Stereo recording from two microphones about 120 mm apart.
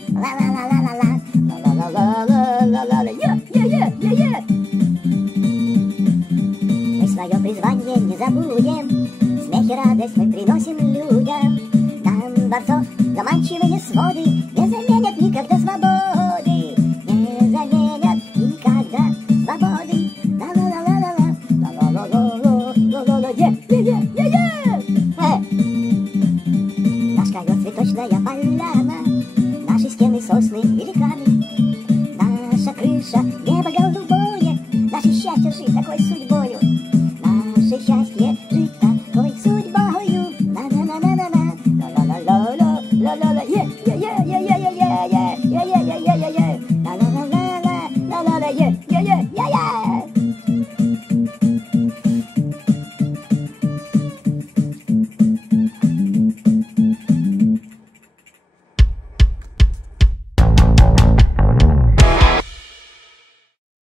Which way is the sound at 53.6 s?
30° right (ahead or behind).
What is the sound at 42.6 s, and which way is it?
Music, 30° right (ahead or behind).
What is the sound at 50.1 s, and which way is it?
Music, 35° right (ahead or behind).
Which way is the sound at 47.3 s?
Centre (ahead or behind).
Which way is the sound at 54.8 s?
45° right (ahead or behind).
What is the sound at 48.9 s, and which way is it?
Music, centre (ahead or behind).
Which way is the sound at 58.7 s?
Centre (ahead or behind).